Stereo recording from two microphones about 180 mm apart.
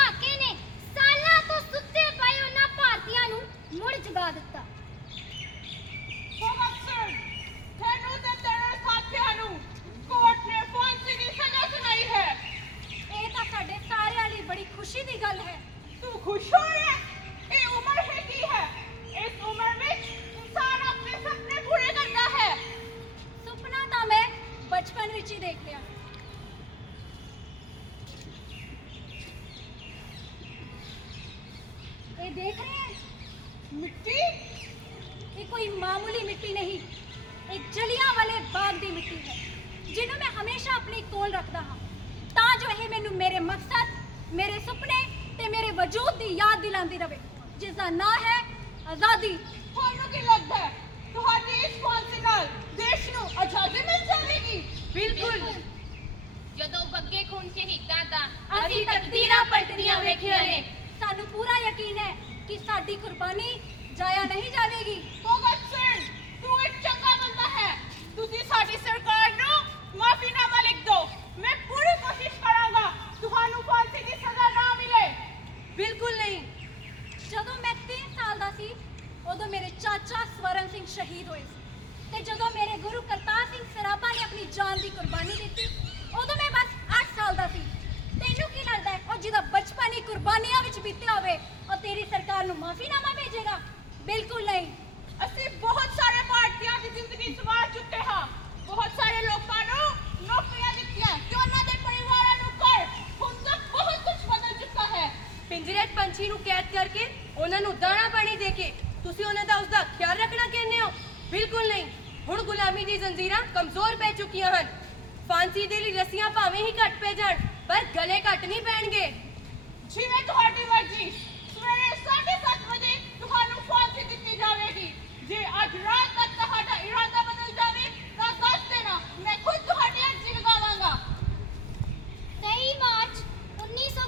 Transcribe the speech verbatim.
ਧਮਾਕੇ ਨੇ ਸਾਲਾਂ ਤੋਂ ਸੁੱਤੇ ਪਏ ਉਹਨਾਂ ਭਾਰਤੀਆਂ ਨੂੰ ਮੁੜ ਜਗਾ ਦਿੱਤਾ। ਤੈਨੂੰ ਤੇ ਤੇਰੇ ਸਾਥੀਆਂ ਨੂੰ ਕੋਰਟ ਨੇ ਫਾਂਸੀ ਦੀ ਸਜ਼ਾ ਸੁਣਾਈ ਹੈ। ਇਹ ਤਾਂ ਸਾਡੇ ਸਾਰਿਆਂ ਲਈ ਬੜੀ ਖੁਸ਼ੀ ਦੀ ਗੱਲ ਹੈ। ਤੂੰ ਖੁਸ਼ ਹੋ ਰਿਹਾ? ਇਹ ਉਮਰ ਹੈ ਕੀ ਹੈ? ਇਸ ਉਮਰ ਵਿੱਚ ਇਨਸਾਨ ਆਪਣੇ ਸੁਪਨੇ ਪੂਰੇ ਕਰਦਾ ਹੈ। ਸੁਪਨਾ ਤਾਂ ਮੈਂ ਬਚਪਨ ਵਿੱਚ ਹੀ ਦੇਖ ਲਿਆ। ਇਹ ਦੇਖ ਰਹੇ हैं मिट्टी? ये कोई मामूली मिट्टी नहीं, एक जलियांवाले बाग दी मिट्टी है जिन्हों मैं हमेशा अपने कोल रखता हाँ तां जो ये मैनू मेरे मकसद, मेरे सुपने ते मेरे वजूद दी याद दिलांदी रहे, जिसका नाम है आज़ादी। ਤੁਹਾਨੂੰ ਕੀ ਲੱਗਦਾ ਹੈ ਤੁਹਾਡੀ ਇਸ ਫਾਂਸੀ ਨਾਲ ਦੇਸ਼ ਨੂੰ ਆਜ਼ਾਦੀ ਮਿਲ ਜਾਵੇਗੀ? ਬਿਲਕੁਲ। ਜਦੋਂ ਬੱਗੇ ਖੂਨ ਸ਼ਹੀਦਾਂ ਦਾ ਅਸੀਂ ਤਕਦੀਰਾਂ ਪਲਟਦੀਆਂ ਵੇਖੀਆਂ ਨੇ, ਸਾਨੂੰ ਪੂਰਾ ਯਕੀਨ ਹੈ ਕਿ ਸਾਡੀ ਕੁਰਬਾਨੀ ਜਾਇਆ ਨਹੀਂ ਜਾਵੇਗੀ। ਭਗਤ ਸਿੰਘ ਤੂੰ ਇੱਕ ਚੰਗਾ ਬੰਦਾ ਹੈ, ਤੁਸੀਂ ਸਾਡੀ ਸਰਕਾਰ ਨੂੰ ਮਾਫੀਨਾਮਾ ਲਿਖ ਦਿਓ। ਮੈਂ ਪੂਰੀ ਕੋਸ਼ਿਸ਼ ਕਰਾਂਗਾ ਤੁਹਾਨੂੰ ਫਾਂਸੀ ਦੀ ਸਜ਼ਾ ਨਾ ਮਿਲੇ। ਬਿਲਕੁਲ ਨਹੀਂ। ਜਦੋਂ ਮੈਂ ਤਿੰਨ ਸਾਲ ਦਾ ਸੀ ਉਦੋਂ ਮੇਰੇ ਚਾਚਾ ਸਵਰਨ ਸਿੰਘ ਸ਼ਹੀਦ ਹੋਏ ਸੀ ਤੇ ਜਦੋਂ ਮੇਰੇ ਗੁਰੂ ਕਰਤਾਰ ਸਿੰਘ ਸਰਾਭਾ ਨੇ ਆਪਣੀ ਜਾਨ ਦੀ ਕੁਰਬਾਨੀ ਦਿੱਤੀ ਉਦੋਂ ਮੈਂ ਬਸ ਅੱਠ ਸਾਲ ਦਾ ਸੀ। ਤੈਨੂੰ ਕੀ ਲੱਗਦਾ ਹੈ ਉਹ ਜਿਹਦਾ ਬਚਪਨ ਹੀ ਕੁਰਬਾਨੀਆਂ ਵਿੱਚ ਬੀਤਿਆ ਹੋਵੇ ਉਹ ਤੇਰੀ ਸਰਕਾਰ ਨੂੰ ਮਾਫੀਨਾਮਾ ਭੇਜੇਗਾ? ਬਿਲਕੁਲ ਨਹੀਂ। ਅਸੀਂ ਬਹੁਤ ਸਾਰੇ ਭਾਰਤੀਆਂ ਦੀ ਜ਼ਿੰਦਗੀ ਸਵਾਰ ਚੁੱਕੇ ਹਾਂ, ਬਹੁਤ ਸਾਰੇ ਲੋਕਾਂ ਨੂੰ ਨੌਕਰੀਆਂ ਦਿੱਤੀਆਂ ਤੇ ਉਹਨਾਂ ਦੇ ਪਰਿਵਾਰਾਂ ਨੂੰ ਘਰ। ਹੁਣ ਤੱਕ ਬਹੁਤ ਕੁਝ ਬਦਲ ਚੁੱਕਾ ਹੈ। ਪਿੰਜਰੇ 'ਚ ਪੰਛੀ ਨੂੰ ਕੈਦ ਕਰਕੇ ਉਹਨਾਂ ਨੂੰ ਦਾਣਾ ਪਾਣੀ ਦੇ ਕੇ ਤੁਸੀਂ ਉਹਨਾਂ ਦਾ ਉਸਦਾ ਖਿਆਲ ਰੱਖਣਾ ਕਹਿੰਦੇ ਹੋ? ਬਿਲਕੁਲ ਨਹੀਂ। ਹੁਣ ਗੁਲਾਮੀ ਦੀ ਜ਼ੰਜੀਰਾਂ ਕਮਜ਼ੋਰ ਪੈ ਚੁੱਕੀਆਂ ਹਨ। ਫਾਂਸੀ ਦੇ ਲਈ ਰੱਸੀਆਂ ਭਾਵੇਂ ਹੀ ਘੱਟ ਪੈ ਜਾਣ ਪਰ ਗਲੇ ਘੱਟ ਨਹੀਂ ਪੈਣਗੇ। ਜਿਵੇਂ ਤੁਹਾਡੀ ਮਰਜ਼ੀ। ਸਵੇਰੇ ਸਾਢੇ ਸੱਤ ਵਜੇ ਤੁਹਾਨੂੰ ਫਾਂਸੀ ਦਿੱਤੀ ਜਾਵੇਗੀ। ਜੇ ਅੱਜ ਰਾਤ ਤੱਕ ਤੁਹਾਡਾ ਇਰਾਦਾ ਬਦਲ ਜਾਵੇ ਤਾਂ ਦੱਸ ਦੇਣਾ, ਮੈਂ ਖੁਦ ਤੁਹਾਡੀ ਅਰਜ਼ੀ ਲਗਾਵਾਂਗਾ। ਤੇਈ ਮਾਰਚ ਉੱਨੀ ਸੌ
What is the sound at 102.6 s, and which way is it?
Children playing, 25° left (ahead or behind).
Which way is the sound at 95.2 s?
15° right (ahead or behind).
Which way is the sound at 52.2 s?
15° left (ahead or behind).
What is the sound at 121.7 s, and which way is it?
Children playing, 20° left (ahead or behind).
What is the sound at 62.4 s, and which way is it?
A woman's voice, centre (ahead or behind).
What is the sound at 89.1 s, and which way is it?
Chatter, centre (ahead or behind).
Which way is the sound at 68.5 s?
5° left (ahead or behind).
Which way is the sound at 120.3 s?
25° left (ahead or behind).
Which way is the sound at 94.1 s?
Centre (ahead or behind).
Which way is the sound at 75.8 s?
5° left (ahead or behind).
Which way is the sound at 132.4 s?
30° left (ahead or behind).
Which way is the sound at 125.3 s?
15° left (ahead or behind).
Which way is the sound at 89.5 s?
Centre (ahead or behind).